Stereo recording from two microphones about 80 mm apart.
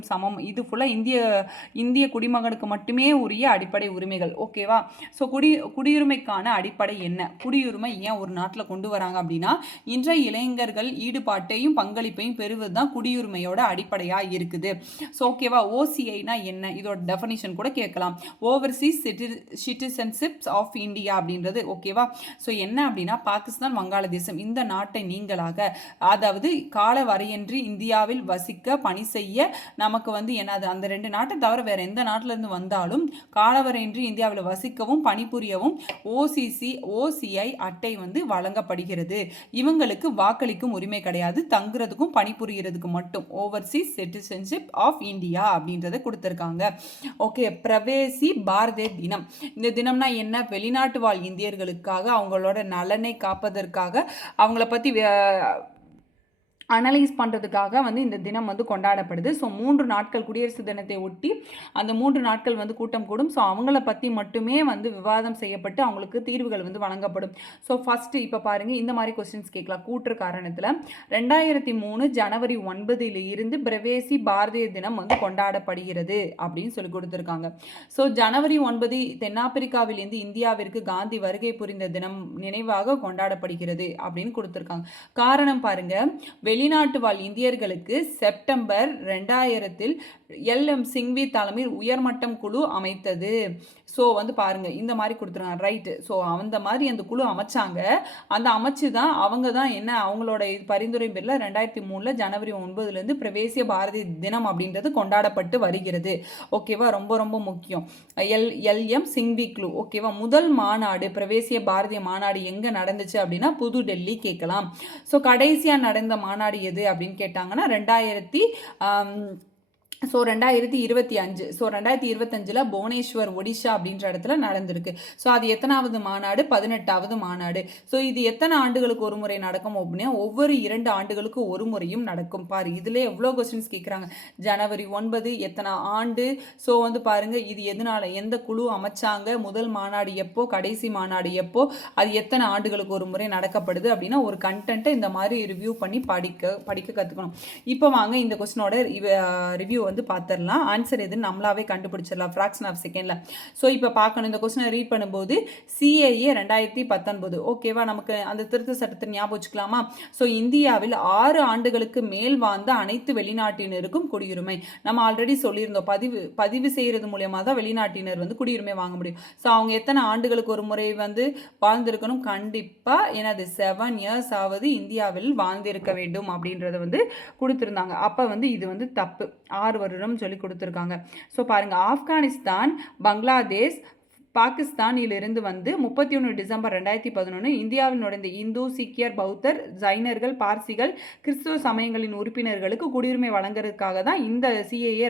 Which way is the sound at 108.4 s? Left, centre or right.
Left.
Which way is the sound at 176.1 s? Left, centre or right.
Centre.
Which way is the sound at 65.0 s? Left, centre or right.
Left.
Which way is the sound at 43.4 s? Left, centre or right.
Left.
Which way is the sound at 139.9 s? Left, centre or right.
Left.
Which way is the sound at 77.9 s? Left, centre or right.
Left.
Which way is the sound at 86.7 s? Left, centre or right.
Left.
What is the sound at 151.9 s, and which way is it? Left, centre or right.
A woman's voice, left.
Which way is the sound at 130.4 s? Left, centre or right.
Left.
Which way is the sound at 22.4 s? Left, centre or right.
Left.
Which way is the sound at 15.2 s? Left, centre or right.
Centre.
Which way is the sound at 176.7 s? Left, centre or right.
Left.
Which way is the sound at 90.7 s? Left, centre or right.
Left.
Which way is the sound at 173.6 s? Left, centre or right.
Left.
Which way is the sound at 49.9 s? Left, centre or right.
Left.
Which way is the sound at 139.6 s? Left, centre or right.
Left.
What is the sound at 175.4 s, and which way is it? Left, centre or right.
A woman's voice, left.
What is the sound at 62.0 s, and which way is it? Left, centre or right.
A woman's voice, left.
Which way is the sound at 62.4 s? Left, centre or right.
Left.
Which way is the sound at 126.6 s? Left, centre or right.
Left.